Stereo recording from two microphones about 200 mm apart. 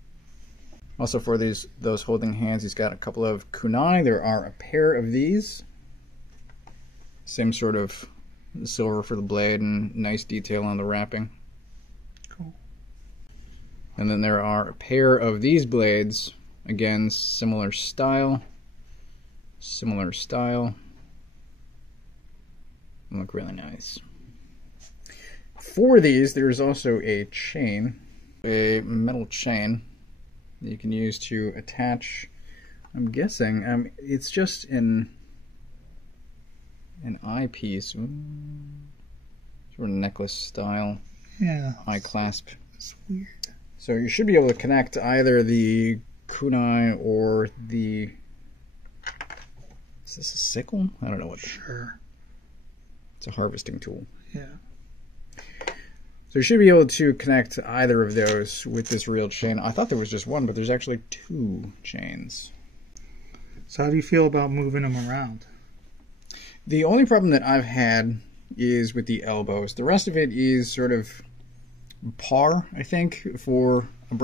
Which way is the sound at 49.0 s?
45° left (ahead or behind).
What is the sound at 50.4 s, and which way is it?
Speech, 40° left (ahead or behind).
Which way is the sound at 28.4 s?
25° left (ahead or behind).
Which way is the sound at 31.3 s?
45° left (ahead or behind).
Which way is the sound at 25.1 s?
50° left (ahead or behind).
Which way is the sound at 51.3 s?
50° right (ahead or behind).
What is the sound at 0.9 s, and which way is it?
Speech, 20° left (ahead or behind).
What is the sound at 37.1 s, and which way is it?
Speech, 30° left (ahead or behind).